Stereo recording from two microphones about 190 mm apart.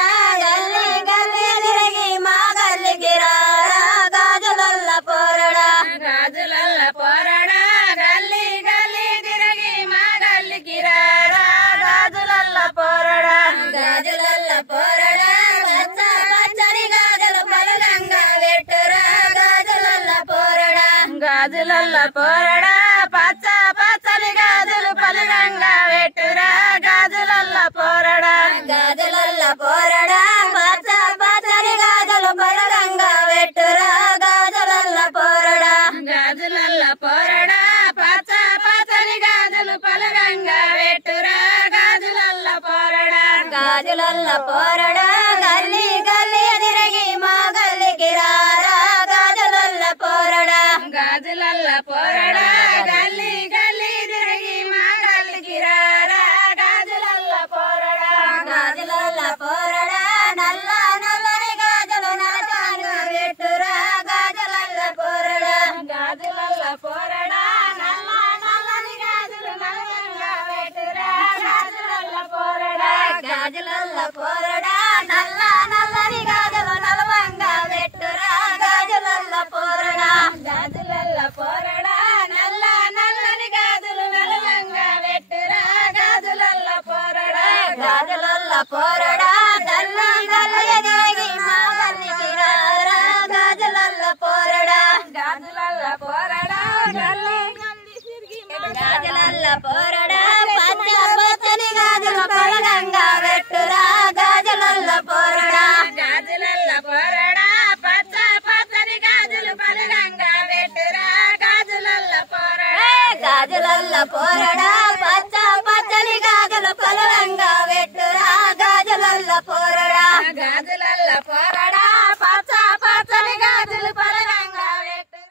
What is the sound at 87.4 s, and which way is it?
Chant, 10° left (ahead or behind).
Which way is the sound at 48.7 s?
5° left (ahead or behind).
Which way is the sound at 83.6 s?
40° right (ahead or behind).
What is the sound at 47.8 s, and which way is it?
Child singing, 5° left (ahead or behind).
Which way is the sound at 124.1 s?
5° right (ahead or behind).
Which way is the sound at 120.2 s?
50° right (ahead or behind).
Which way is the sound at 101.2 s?
30° left (ahead or behind).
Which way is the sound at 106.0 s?
60° right (ahead or behind).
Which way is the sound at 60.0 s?
Centre (ahead or behind).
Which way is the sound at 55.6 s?
50° right (ahead or behind).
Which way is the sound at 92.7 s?
40° left (ahead or behind).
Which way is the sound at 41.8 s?
65° right (ahead or behind).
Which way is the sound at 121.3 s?
40° right (ahead or behind).